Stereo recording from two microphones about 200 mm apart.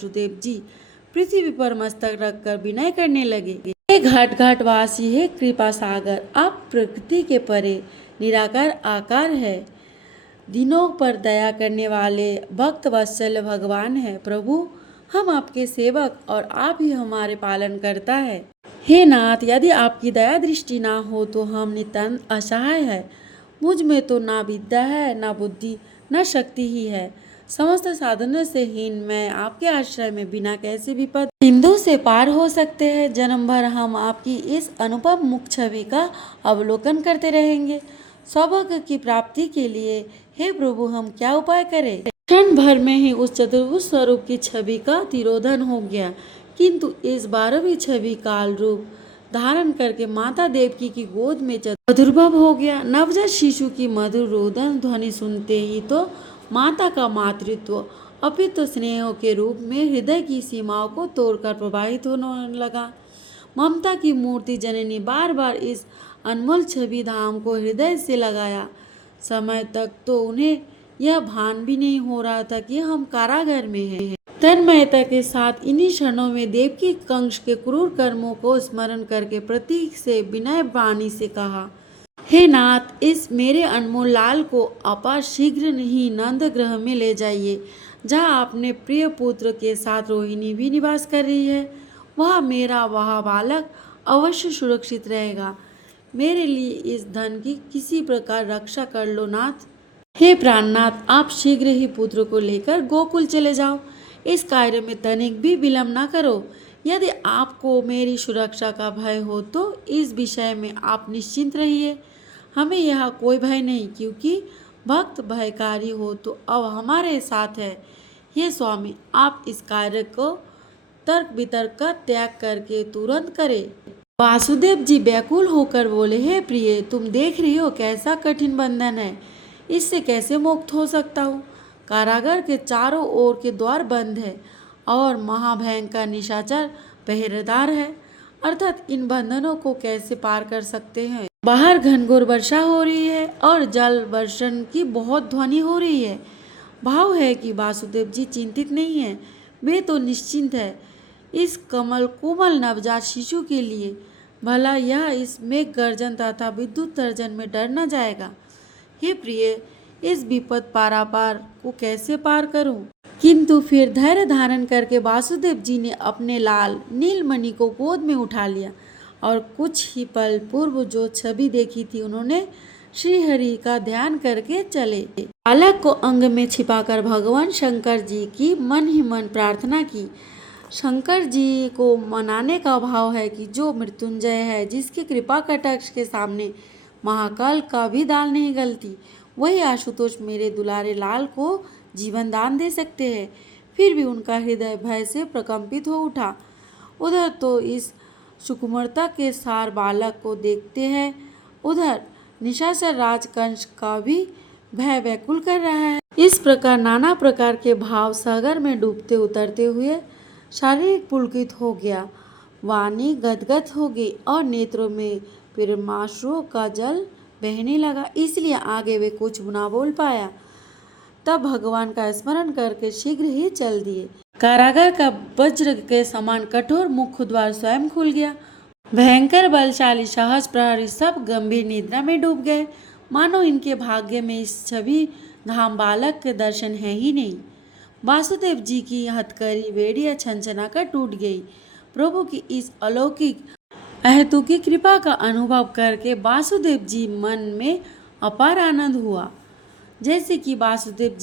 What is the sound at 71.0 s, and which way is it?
Speech, 30° right (ahead or behind).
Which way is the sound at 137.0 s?
30° right (ahead or behind).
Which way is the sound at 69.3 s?
30° right (ahead or behind).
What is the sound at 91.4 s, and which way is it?
A woman's voice, 35° right (ahead or behind).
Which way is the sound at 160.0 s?
30° right (ahead or behind).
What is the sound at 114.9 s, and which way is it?
A woman's voice, 30° right (ahead or behind).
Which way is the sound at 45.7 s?
30° right (ahead or behind).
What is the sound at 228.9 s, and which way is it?
A woman's voice, 35° right (ahead or behind).